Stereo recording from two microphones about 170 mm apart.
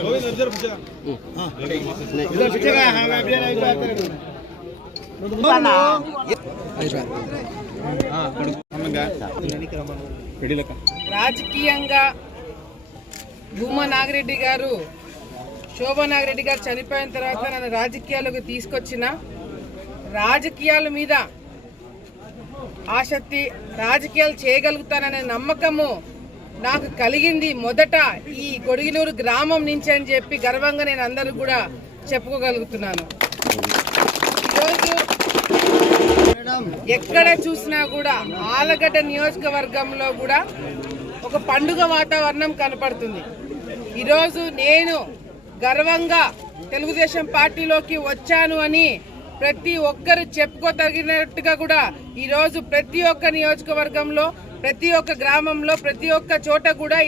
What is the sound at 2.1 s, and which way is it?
Speech, 50° left (ahead or behind).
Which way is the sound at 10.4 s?
50° right (ahead or behind).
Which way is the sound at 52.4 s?
10° right (ahead or behind).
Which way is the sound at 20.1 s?
10° right (ahead or behind).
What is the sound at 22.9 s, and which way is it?
A woman's voice, 10° right (ahead or behind).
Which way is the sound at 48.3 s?
10° right (ahead or behind).